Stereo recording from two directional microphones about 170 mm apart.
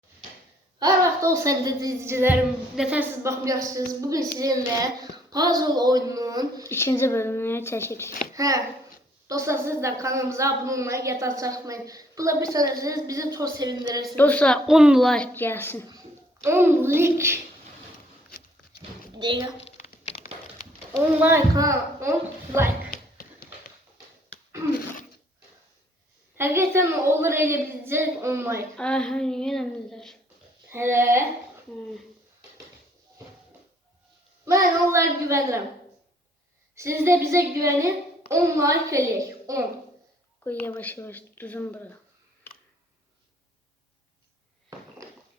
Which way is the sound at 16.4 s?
15° right (ahead or behind).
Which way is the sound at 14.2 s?
10° left (ahead or behind).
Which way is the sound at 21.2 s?
15° right (ahead or behind).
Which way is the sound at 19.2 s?
25° right (ahead or behind).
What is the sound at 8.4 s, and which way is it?
A woman's voice, 20° right (ahead or behind).